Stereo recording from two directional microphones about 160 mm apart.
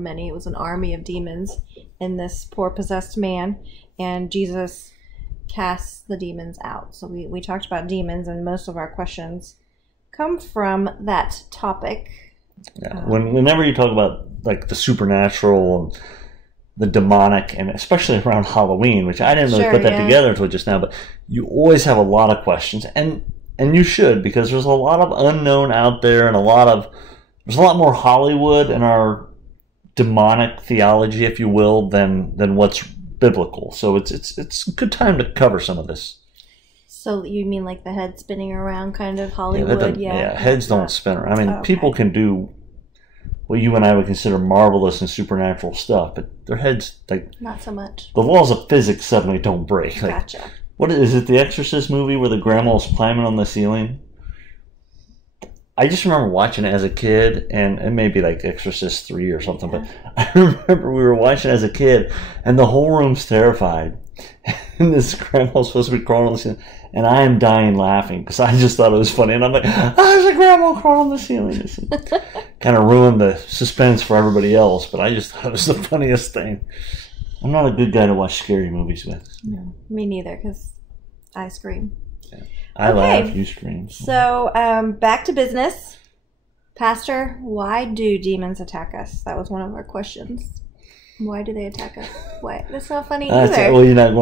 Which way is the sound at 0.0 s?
Centre (ahead or behind).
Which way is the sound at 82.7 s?
25° right (ahead or behind).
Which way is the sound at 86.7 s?
5° right (ahead or behind).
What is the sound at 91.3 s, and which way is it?
Speech, 5° right (ahead or behind).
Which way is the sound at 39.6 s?
30° right (ahead or behind).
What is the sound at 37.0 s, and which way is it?
A woman's voice, centre (ahead or behind).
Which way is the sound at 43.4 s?
25° right (ahead or behind).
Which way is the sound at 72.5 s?
30° right (ahead or behind).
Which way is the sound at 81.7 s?
5° right (ahead or behind).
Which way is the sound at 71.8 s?
Centre (ahead or behind).